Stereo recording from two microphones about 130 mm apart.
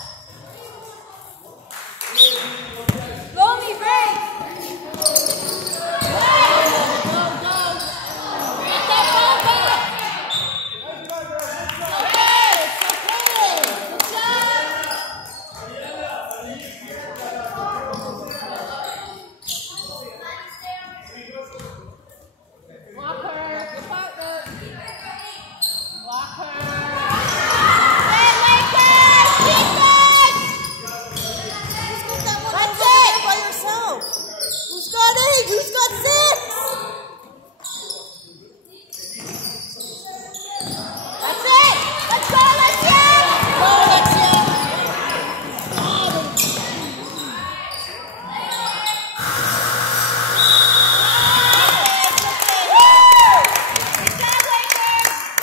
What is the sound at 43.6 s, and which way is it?
Basketball bounce, 55° right (ahead or behind).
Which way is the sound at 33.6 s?
30° right (ahead or behind).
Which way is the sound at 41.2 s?
30° right (ahead or behind).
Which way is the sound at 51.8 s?
50° right (ahead or behind).